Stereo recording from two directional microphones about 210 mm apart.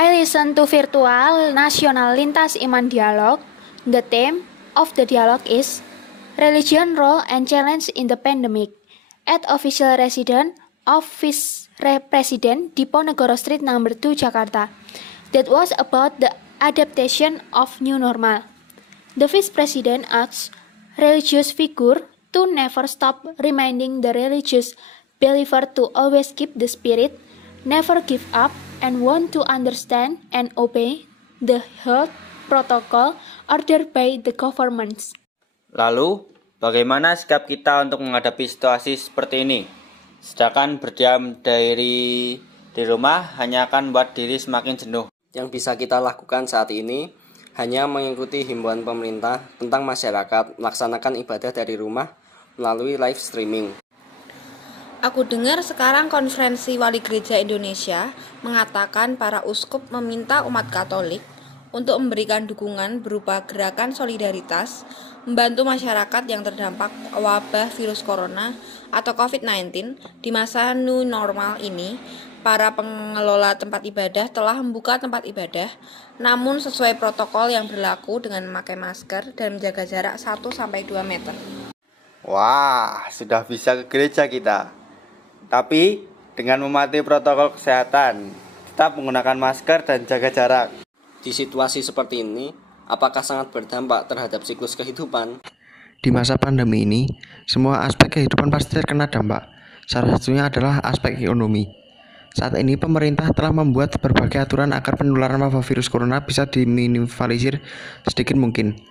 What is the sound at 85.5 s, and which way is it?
Speech, 10° left (ahead or behind).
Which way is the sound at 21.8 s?
40° left (ahead or behind).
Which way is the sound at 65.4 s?
30° left (ahead or behind).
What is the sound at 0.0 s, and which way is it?
Speech, 45° left (ahead or behind).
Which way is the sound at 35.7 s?
15° left (ahead or behind).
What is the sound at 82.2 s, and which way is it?
Speech, 5° right (ahead or behind).